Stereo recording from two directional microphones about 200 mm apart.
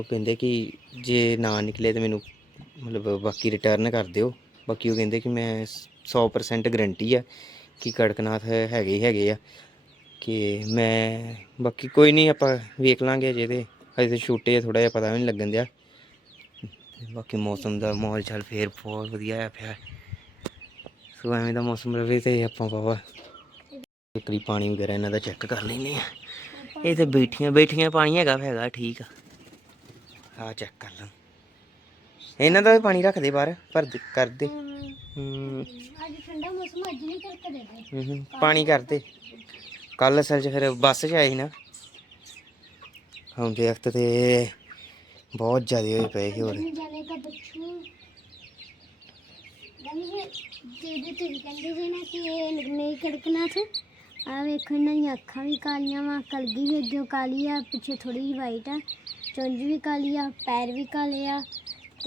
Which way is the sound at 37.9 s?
20° left (ahead or behind).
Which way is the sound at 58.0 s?
5° right (ahead or behind).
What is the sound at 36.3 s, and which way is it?
Chicken, 45° left (ahead or behind).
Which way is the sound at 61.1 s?
30° right (ahead or behind).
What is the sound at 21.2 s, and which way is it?
Speech, 15° left (ahead or behind).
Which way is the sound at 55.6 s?
5° left (ahead or behind).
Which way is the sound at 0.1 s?
25° left (ahead or behind).